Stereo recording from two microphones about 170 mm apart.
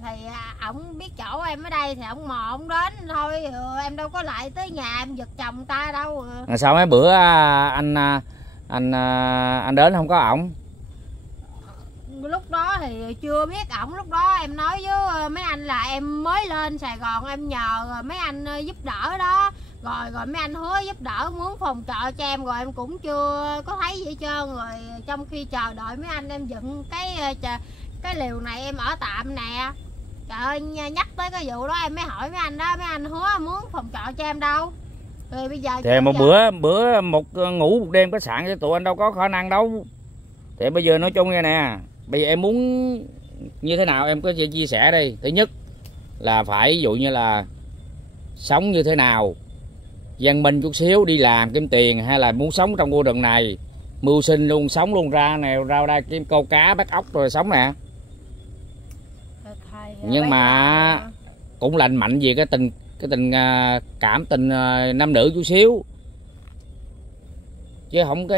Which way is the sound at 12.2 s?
Centre (ahead or behind).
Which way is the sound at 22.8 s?
Centre (ahead or behind).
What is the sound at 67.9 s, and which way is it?
Speech, 30° right (ahead or behind).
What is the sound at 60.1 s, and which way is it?
Speech, 25° right (ahead or behind).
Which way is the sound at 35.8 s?
15° right (ahead or behind).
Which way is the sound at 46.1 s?
25° right (ahead or behind).